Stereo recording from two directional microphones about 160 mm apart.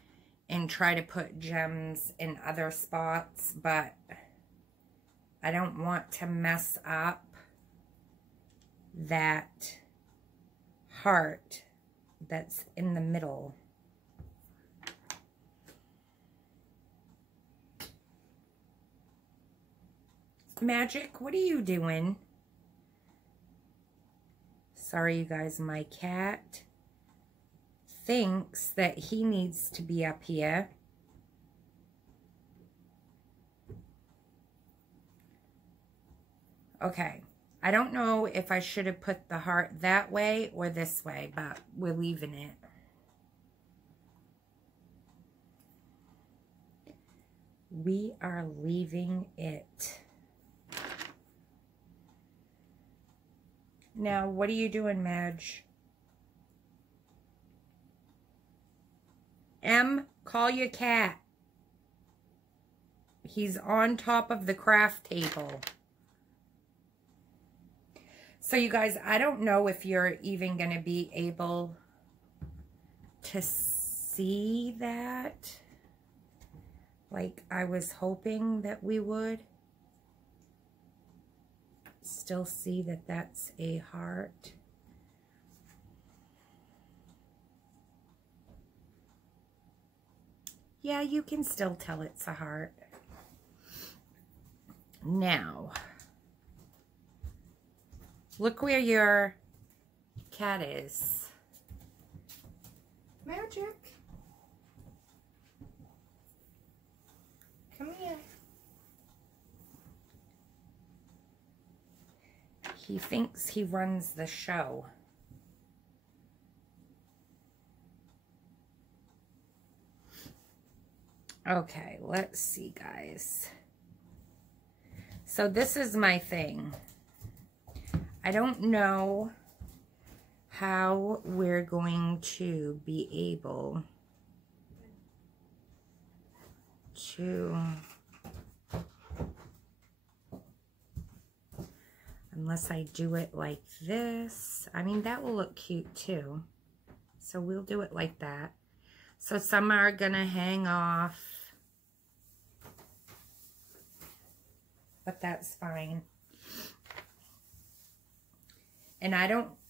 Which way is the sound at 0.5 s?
Centre (ahead or behind).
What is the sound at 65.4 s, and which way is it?
Speech, 15° right (ahead or behind).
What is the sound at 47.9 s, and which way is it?
Speech, centre (ahead or behind).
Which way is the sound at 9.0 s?
Centre (ahead or behind).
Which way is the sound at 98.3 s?
Centre (ahead or behind).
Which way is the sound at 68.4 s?
10° right (ahead or behind).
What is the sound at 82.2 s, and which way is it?
Speech, centre (ahead or behind).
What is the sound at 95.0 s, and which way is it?
A woman's voice, 5° right (ahead or behind).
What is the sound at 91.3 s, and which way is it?
A woman's voice, centre (ahead or behind).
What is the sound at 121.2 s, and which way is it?
Speech, centre (ahead or behind).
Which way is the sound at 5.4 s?
5° right (ahead or behind).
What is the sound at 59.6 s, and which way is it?
Speech, 5° left (ahead or behind).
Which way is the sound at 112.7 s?
Centre (ahead or behind).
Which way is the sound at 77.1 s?
Centre (ahead or behind).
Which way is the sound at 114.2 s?
5° right (ahead or behind).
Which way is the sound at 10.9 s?
5° left (ahead or behind).